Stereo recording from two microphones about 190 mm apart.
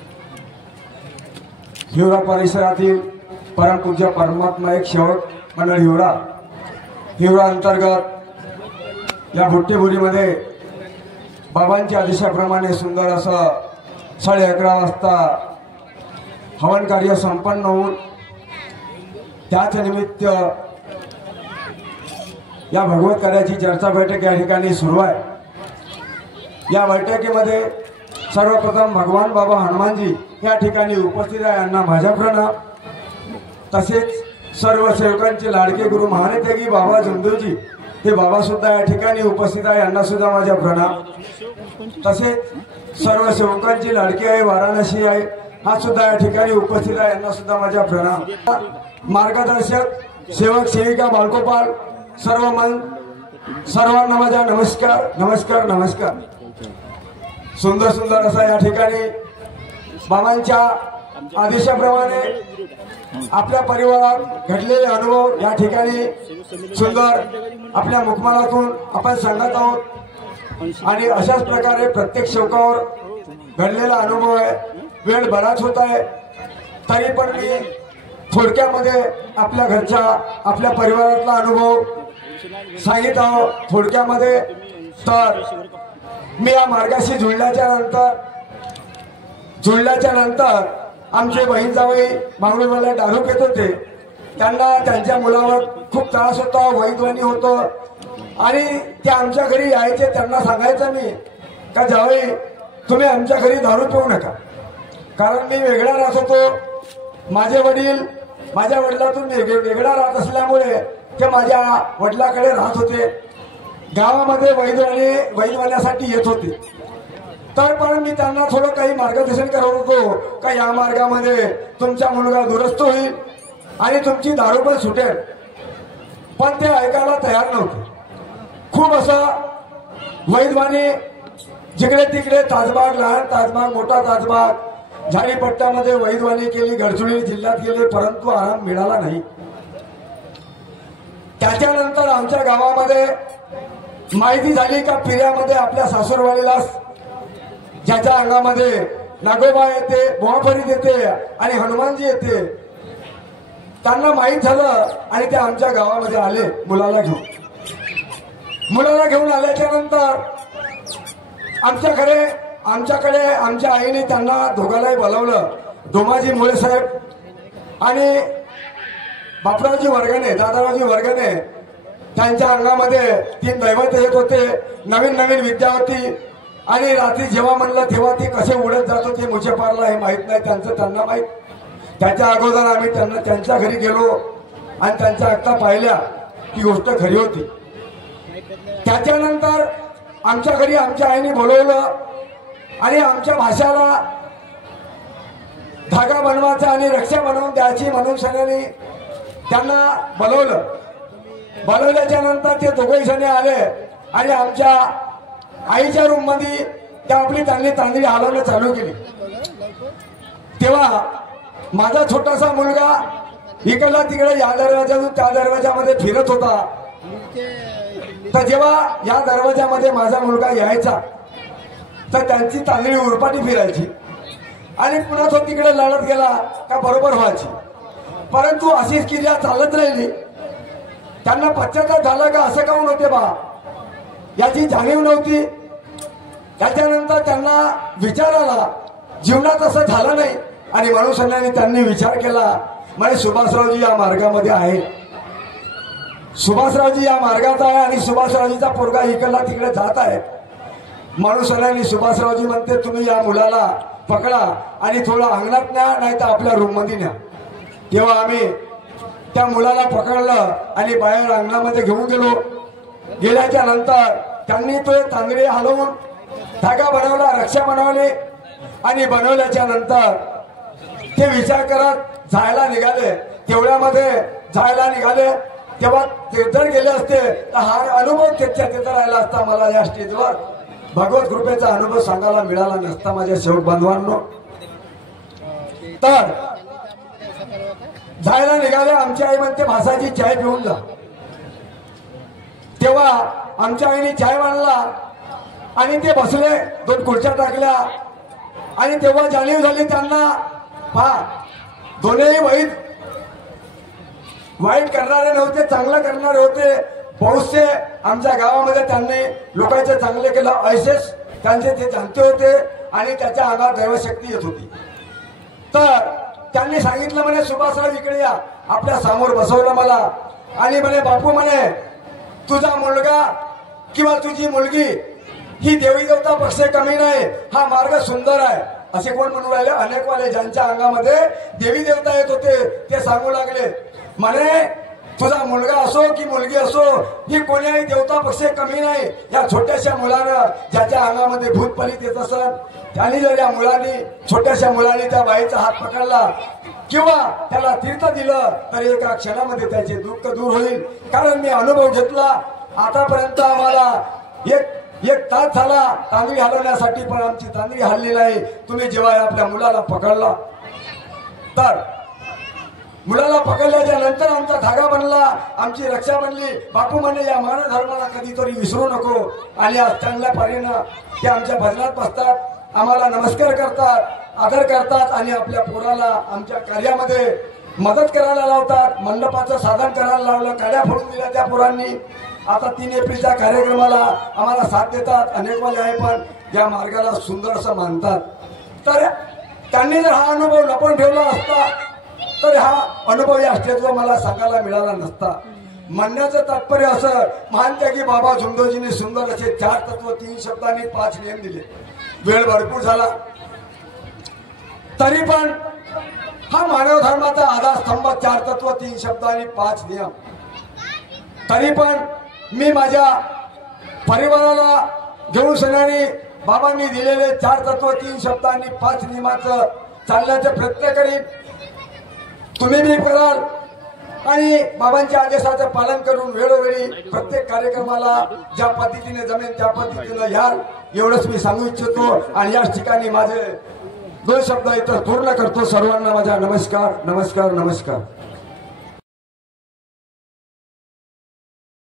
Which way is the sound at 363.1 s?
30° left (ahead or behind).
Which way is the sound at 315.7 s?
30° left (ahead or behind).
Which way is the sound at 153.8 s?
30° left (ahead or behind).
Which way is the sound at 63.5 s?
30° left (ahead or behind).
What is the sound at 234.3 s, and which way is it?
A man's voice, 30° left (ahead or behind).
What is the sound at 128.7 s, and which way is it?
A man's voice, 30° left (ahead or behind).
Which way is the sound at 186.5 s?
30° left (ahead or behind).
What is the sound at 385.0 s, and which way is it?
Speech, 30° left (ahead or behind).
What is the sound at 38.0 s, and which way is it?
A man's voice, 30° left (ahead or behind).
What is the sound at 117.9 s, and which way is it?
A man's voice, 30° left (ahead or behind).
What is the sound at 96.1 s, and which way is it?
Speech, 30° left (ahead or behind).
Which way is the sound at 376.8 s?
30° left (ahead or behind).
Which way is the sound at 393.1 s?
30° left (ahead or behind).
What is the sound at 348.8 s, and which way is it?
A man's voice, 30° left (ahead or behind).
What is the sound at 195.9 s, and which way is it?
Speech, 30° left (ahead or behind).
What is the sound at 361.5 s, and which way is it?
Speech, 30° left (ahead or behind).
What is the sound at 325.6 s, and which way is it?
A man's voice, 30° left (ahead or behind).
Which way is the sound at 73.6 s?
30° left (ahead or behind).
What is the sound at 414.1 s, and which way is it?
A man's voice, 30° left (ahead or behind).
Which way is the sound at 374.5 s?
30° left (ahead or behind).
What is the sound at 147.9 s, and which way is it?
A man's voice, 30° left (ahead or behind).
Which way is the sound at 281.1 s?
30° left (ahead or behind).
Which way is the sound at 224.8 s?
30° left (ahead or behind).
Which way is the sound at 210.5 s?
30° left (ahead or behind).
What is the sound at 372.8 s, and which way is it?
Speech, 30° left (ahead or behind).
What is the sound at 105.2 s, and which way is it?
Speech, 30° left (ahead or behind).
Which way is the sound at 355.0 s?
30° left (ahead or behind).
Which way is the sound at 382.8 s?
30° left (ahead or behind).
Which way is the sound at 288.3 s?
30° left (ahead or behind).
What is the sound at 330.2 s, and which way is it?
A man's voice, 30° left (ahead or behind).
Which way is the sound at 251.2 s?
30° left (ahead or behind).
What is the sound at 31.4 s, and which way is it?
A man's voice, 30° right (ahead or behind).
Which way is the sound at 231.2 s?
30° left (ahead or behind).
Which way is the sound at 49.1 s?
30° left (ahead or behind).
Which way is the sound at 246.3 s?
30° left (ahead or behind).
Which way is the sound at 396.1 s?
30° left (ahead or behind).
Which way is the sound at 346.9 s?
30° left (ahead or behind).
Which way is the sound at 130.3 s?
30° left (ahead or behind).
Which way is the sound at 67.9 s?
30° left (ahead or behind).